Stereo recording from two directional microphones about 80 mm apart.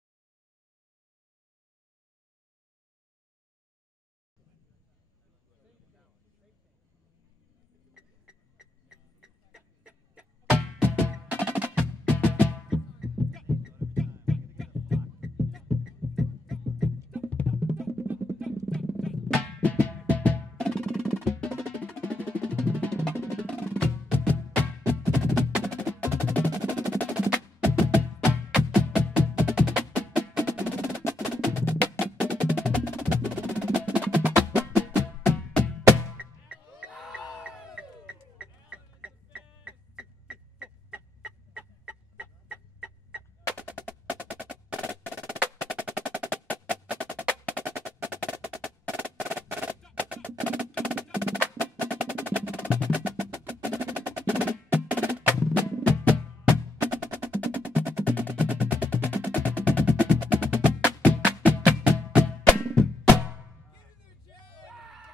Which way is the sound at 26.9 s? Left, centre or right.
Left.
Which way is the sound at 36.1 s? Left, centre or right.
Centre.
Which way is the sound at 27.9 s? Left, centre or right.
Right.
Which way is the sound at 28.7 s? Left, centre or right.
Centre.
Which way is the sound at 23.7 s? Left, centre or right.
Left.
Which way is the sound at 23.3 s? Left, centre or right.
Centre.